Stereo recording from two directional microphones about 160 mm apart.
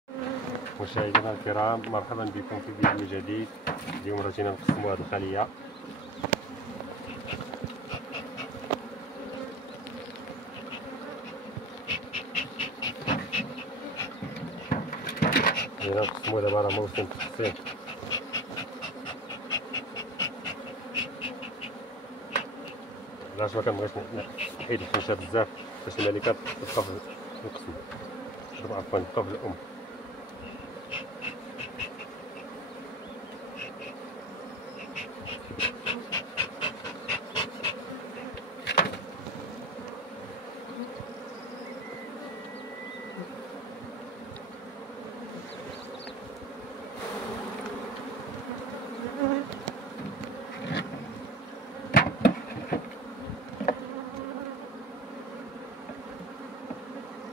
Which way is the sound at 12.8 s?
30° left (ahead or behind).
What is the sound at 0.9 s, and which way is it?
Speech, 30° left (ahead or behind).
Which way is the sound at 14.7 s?
60° left (ahead or behind).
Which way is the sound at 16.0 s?
25° left (ahead or behind).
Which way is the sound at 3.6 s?
50° left (ahead or behind).